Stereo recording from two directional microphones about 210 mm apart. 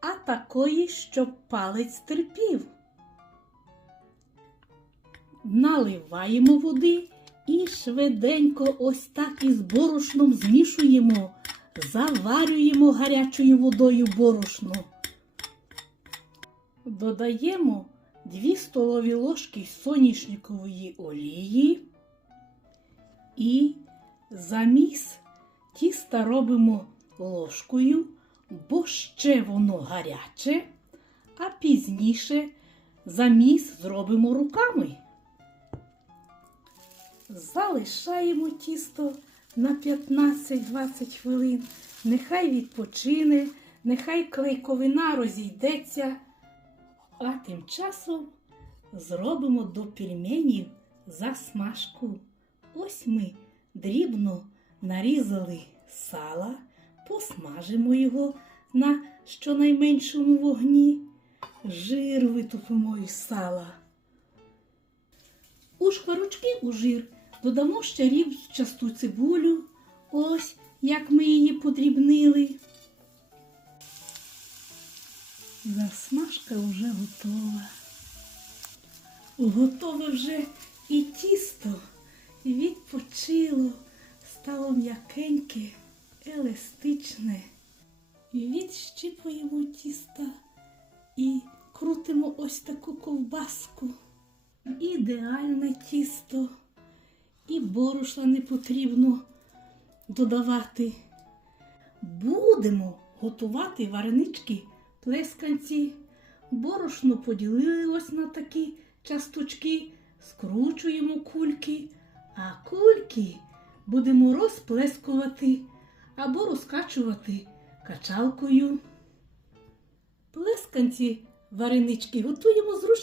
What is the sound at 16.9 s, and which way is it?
Speech, 20° right (ahead or behind).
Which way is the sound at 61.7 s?
35° right (ahead or behind).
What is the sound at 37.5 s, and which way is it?
Speech, 15° right (ahead or behind).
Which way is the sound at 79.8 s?
35° right (ahead or behind).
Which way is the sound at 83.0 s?
45° right (ahead or behind).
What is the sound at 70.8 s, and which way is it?
Speech, 40° right (ahead or behind).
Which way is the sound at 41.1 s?
15° right (ahead or behind).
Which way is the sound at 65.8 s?
40° right (ahead or behind).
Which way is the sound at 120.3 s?
30° right (ahead or behind).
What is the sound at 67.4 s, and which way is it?
Speech, 40° right (ahead or behind).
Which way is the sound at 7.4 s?
20° right (ahead or behind).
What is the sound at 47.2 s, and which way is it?
Speech, 30° right (ahead or behind).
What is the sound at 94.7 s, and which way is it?
Speech, 50° right (ahead or behind).